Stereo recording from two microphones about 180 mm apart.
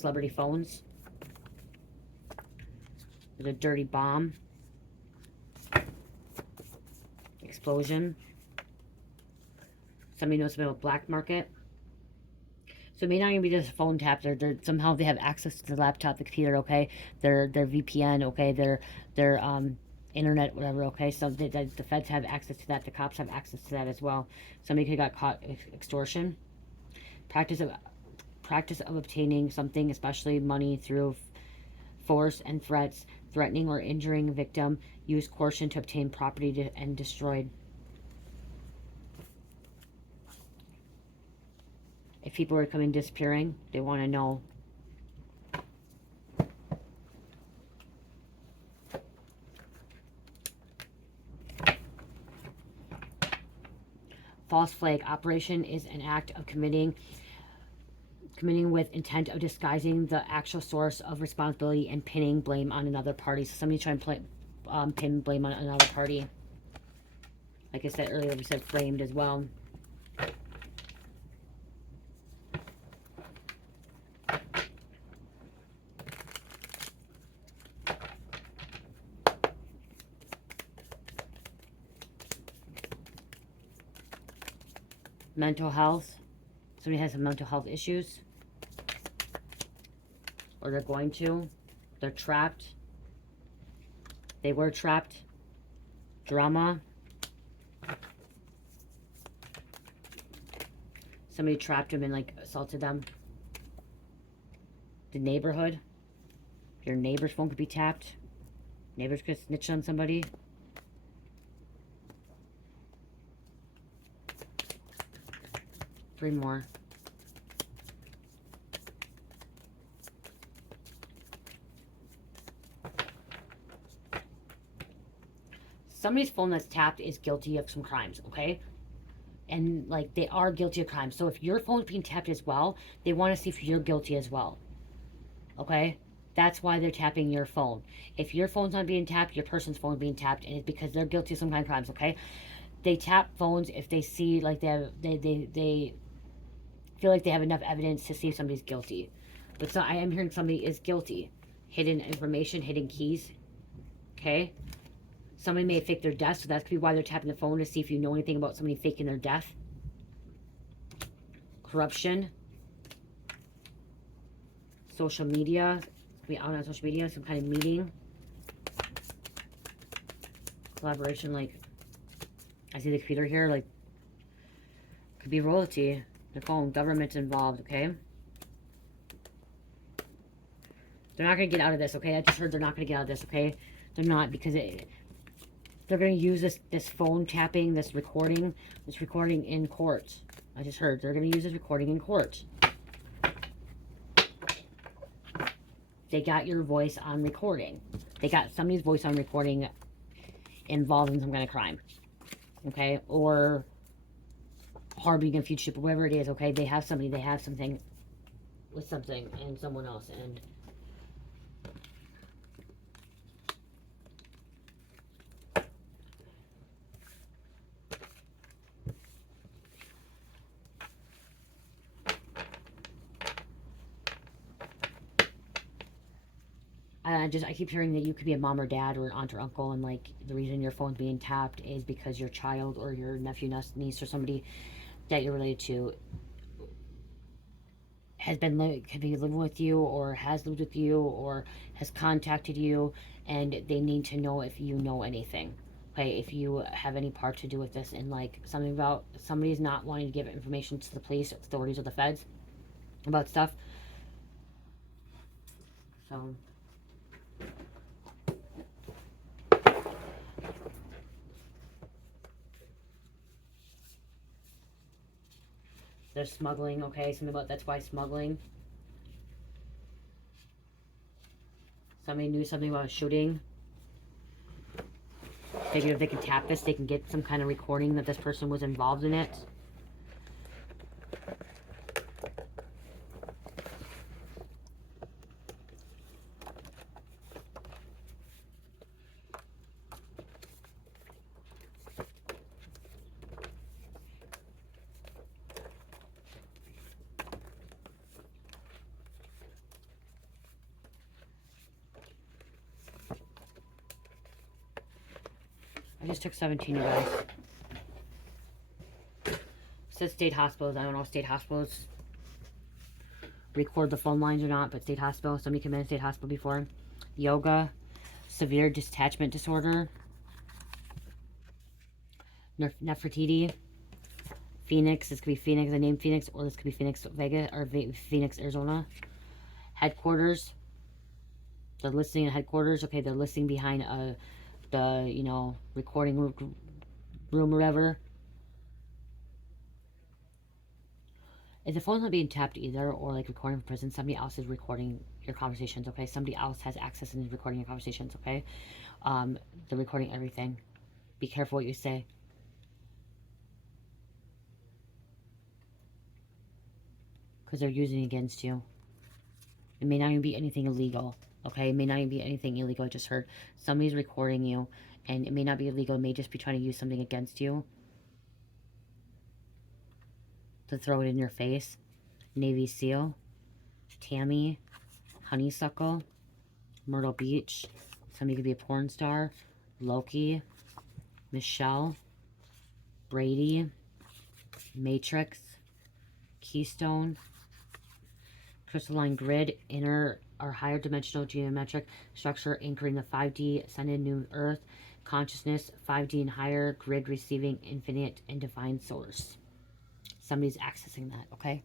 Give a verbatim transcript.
Celebrity Phones. There's a Dirty Bomb. Explosion. Somebody knows about black market. So it may not even be just phone taps. They're, they're, somehow they have access to the laptop, the computer, okay? Their their V P N, okay? Their their um internet, whatever, okay? So they, they, the feds have access to that. The cops have access to that as well. Somebody could have got caught extortion. Practice of practice of obtaining something, especially money, through force and threats, threatening or injuring a victim. Use coercion to obtain property to, and destroyed. If people are coming disappearing, they want to know. False flag. Operation is an act of committing committing with intent of disguising the actual source of responsibility and pinning blame on another party. So somebody trying to play, um, pin blame on another party. Like I said earlier, we said framed as well. Mental health. Somebody has some mental health issues. Or they're going to. They're trapped. They were trapped. Drama. Somebody trapped them and like assaulted them. The neighborhood. Your neighbor's phone could be tapped. Neighbors could snitch on somebody. Three more. Somebody's phone that's tapped is guilty of some crimes, okay? And, like, they are guilty of crimes. So if your phone's being tapped as well, they want to see if you're guilty as well, okay? That's why they're tapping your phone. If your phone's not being tapped, your person's phone is being tapped, and it's because they're guilty of some kind of crimes, okay? They tap phones if they see, like, they have, they, they, they feel like they have enough evidence to see if somebody's guilty. But so I am hearing somebody is guilty. Hidden information, hidden keys, okay? Somebody may fake their death, so that could be why they're tapping the phone, to see if you know anything about somebody faking their death. Corruption. Social media. Be out on social media, some kind of meeting. Collaboration, like, I see the computer here, like, could be royalty. The phone, government's involved, okay? They're not going to get out of this, okay? I just heard they're not going to get out of this, okay? They're not, because it... They're going to use this, this phone tapping, this recording, this recording in court. I just heard. They're going to use this recording in court. They got your voice on recording. They got somebody's voice on recording involved in some kind of crime. Okay? Or harboring a fugitive, or whatever it is, okay? They have somebody, they have something with something and someone else. And I just, I keep hearing that you could be a mom or dad or an aunt or uncle, and like the reason your phone's being tapped is because your child or your nephew, niece, or somebody that you're related to has been li could be living with you, or has lived with you, or has contacted you, and they need to know if you know anything. Okay, if you have any part to do with this, and like something about somebody's not wanting to give information to the police, authorities, or the feds about stuff. So. There's smuggling, okay, something about that's why smuggling. Somebody knew something about a shooting. Figured if they can tap this, they can get some kind of recording that this person was involved in it. I just took seventeen, you guys. It says state hospitals. I don't know if state hospitals record the phone lines or not, but state hospital. Somebody came in state hospital before. Yoga. Severe detachment disorder. Nefertiti. Phoenix. This could be Phoenix. The name Phoenix, or this could be Phoenix, Vegas, or Phoenix, Arizona. Headquarters. They're listing at headquarters. Okay, they're listing behind a... the, you know, recording room, room or whatever. If the phone's not being tapped either, or like recording from prison, somebody else is recording your conversations, okay? Somebody else has access and is recording your conversations, okay? Um, they're recording everything. Be careful what you say. Because they're using it against you. It may not even be anything illegal. Okay, it may not even be anything illegal. I just heard somebody's recording you, and it may not be illegal. It may just be trying to use something against you to throw it in your face. Navy SEAL, Tammy, Honeysuckle, Myrtle Beach. Somebody could be a porn star. Loki, Michelle, Brady, Matrix, Keystone, Crystalline Grid, Inner or higher dimensional geometric structure anchoring the five D ascended new earth consciousness, five D and higher, grid receiving infinite and divine source. Somebody's accessing that, okay?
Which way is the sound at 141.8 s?
40° left (ahead or behind).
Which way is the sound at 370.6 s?
45° left (ahead or behind).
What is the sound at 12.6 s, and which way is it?
Speech, 40° left (ahead or behind).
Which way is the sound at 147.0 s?
35° left (ahead or behind).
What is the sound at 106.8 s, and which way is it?
Speech, 45° left (ahead or behind).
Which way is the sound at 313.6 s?
30° left (ahead or behind).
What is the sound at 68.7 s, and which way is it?
Speech, 45° left (ahead or behind).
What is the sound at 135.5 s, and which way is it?
Speech, 35° left (ahead or behind).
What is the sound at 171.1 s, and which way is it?
Speech, 35° left (ahead or behind).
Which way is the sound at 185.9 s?
40° left (ahead or behind).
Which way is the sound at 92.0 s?
35° left (ahead or behind).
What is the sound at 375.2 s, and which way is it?
Speech, 40° left (ahead or behind).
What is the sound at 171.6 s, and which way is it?
Shuffling cards, 15° left (ahead or behind).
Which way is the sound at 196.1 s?
35° left (ahead or behind).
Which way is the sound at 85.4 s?
40° left (ahead or behind).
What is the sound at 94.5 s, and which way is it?
Speech, 40° left (ahead or behind).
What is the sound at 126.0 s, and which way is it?
Speech, 40° left (ahead or behind).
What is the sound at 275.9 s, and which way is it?
Speech, 40° left (ahead or behind).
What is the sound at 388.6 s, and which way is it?
Speech, 40° left (ahead or behind).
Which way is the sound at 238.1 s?
40° left (ahead or behind).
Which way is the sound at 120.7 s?
15° left (ahead or behind).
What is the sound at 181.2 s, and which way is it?
Speech, 50° left (ahead or behind).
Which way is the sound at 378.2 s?
45° left (ahead or behind).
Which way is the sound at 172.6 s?
40° left (ahead or behind).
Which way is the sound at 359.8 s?
35° left (ahead or behind).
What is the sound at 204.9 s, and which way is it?
Speech, 40° left (ahead or behind).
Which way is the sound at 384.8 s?
40° left (ahead or behind).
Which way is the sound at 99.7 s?
15° left (ahead or behind).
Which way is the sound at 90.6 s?
35° left (ahead or behind).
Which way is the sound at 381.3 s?
40° left (ahead or behind).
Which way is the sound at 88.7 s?
15° left (ahead or behind).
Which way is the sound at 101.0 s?
40° left (ahead or behind).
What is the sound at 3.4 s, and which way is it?
Speech, 40° left (ahead or behind).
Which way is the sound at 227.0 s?
35° left (ahead or behind).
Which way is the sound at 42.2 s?
40° left (ahead or behind).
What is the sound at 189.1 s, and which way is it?
Speech, 40° left (ahead or behind).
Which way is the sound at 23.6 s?
40° left (ahead or behind).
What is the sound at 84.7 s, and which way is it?
Shuffling cards, 15° left (ahead or behind).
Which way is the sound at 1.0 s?
10° left (ahead or behind).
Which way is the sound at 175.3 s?
50° left (ahead or behind).